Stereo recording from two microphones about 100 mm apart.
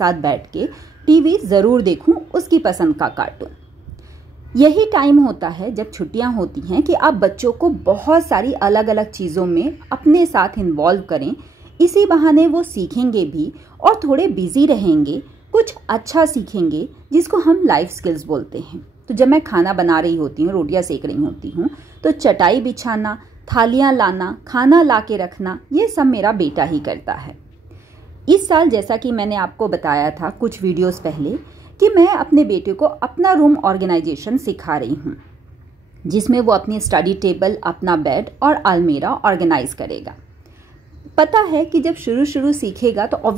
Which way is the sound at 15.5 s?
25° right (ahead or behind).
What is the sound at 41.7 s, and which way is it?
Speech, 25° right (ahead or behind).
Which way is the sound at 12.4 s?
20° right (ahead or behind).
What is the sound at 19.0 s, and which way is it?
Speech, 25° right (ahead or behind).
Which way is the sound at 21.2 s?
20° right (ahead or behind).